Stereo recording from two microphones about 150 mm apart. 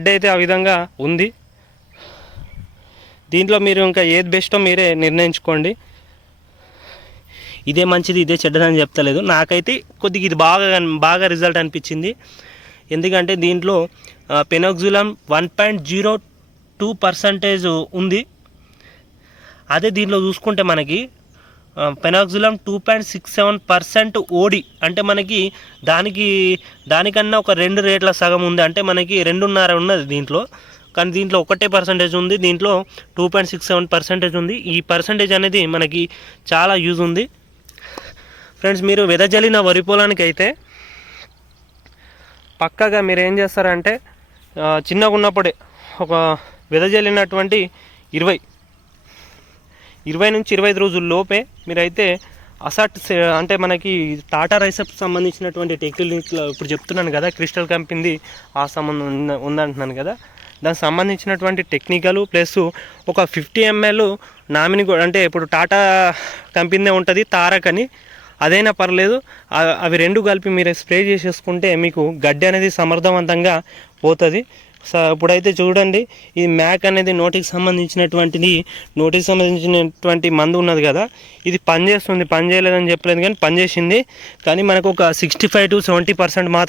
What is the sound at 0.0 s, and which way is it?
A man's voice, 20° left (ahead or behind).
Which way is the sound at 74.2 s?
50° right (ahead or behind).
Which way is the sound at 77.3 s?
60° left (ahead or behind).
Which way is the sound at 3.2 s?
35° left (ahead or behind).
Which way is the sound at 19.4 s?
Centre (ahead or behind).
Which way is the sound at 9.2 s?
25° left (ahead or behind).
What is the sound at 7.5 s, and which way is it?
Speech, 40° left (ahead or behind).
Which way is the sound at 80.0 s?
15° left (ahead or behind).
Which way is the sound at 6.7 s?
30° left (ahead or behind).